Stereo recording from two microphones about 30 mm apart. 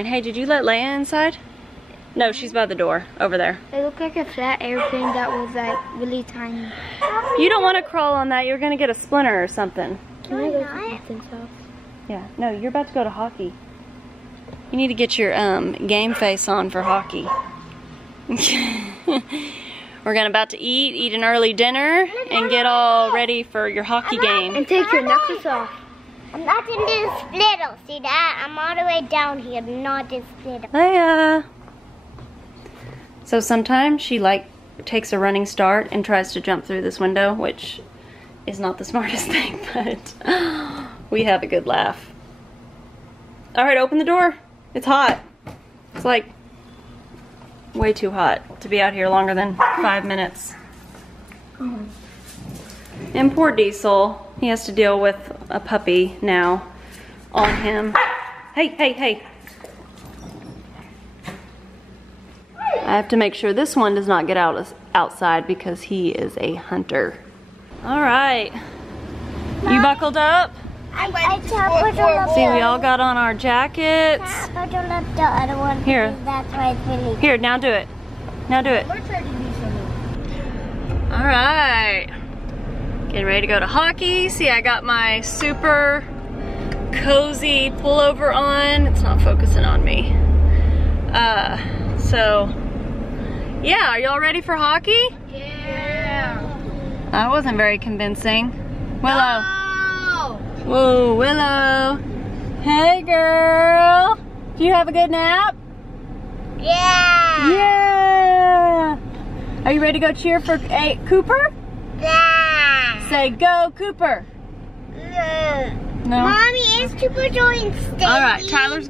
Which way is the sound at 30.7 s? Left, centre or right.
Right.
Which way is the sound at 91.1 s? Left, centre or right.
Centre.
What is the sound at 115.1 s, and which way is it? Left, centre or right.
Speech, centre.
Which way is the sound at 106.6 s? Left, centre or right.
Centre.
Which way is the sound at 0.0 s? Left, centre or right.
Right.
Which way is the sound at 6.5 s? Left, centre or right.
Centre.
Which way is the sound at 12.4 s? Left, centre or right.
Right.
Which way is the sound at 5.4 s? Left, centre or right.
Left.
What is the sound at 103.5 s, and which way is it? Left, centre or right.
Speech, left.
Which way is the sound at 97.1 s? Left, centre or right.
Left.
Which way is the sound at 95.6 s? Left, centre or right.
Centre.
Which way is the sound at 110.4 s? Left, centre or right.
Centre.